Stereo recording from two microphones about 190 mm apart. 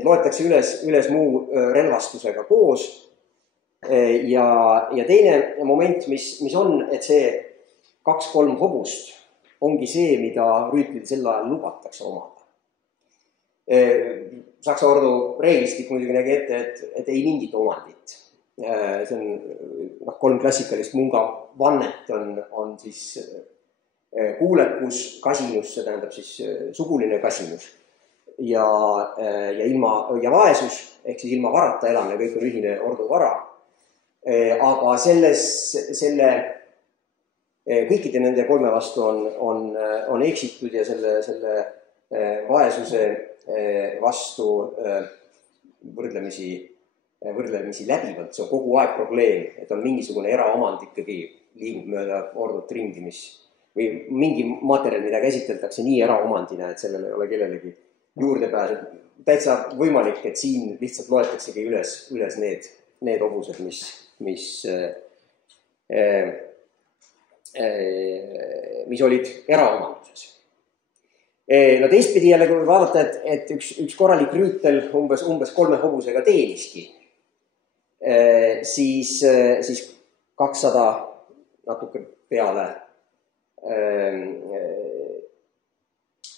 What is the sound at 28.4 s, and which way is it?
Speech, 30° right (ahead or behind).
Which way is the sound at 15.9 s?
50° right (ahead or behind).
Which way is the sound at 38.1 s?
55° right (ahead or behind).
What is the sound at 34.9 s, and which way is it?
Speech, 40° right (ahead or behind).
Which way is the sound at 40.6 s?
45° right (ahead or behind).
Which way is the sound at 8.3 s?
30° right (ahead or behind).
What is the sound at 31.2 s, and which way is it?
Speech, 65° right (ahead or behind).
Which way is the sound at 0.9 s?
55° right (ahead or behind).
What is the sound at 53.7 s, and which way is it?
A man's voice, 40° right (ahead or behind).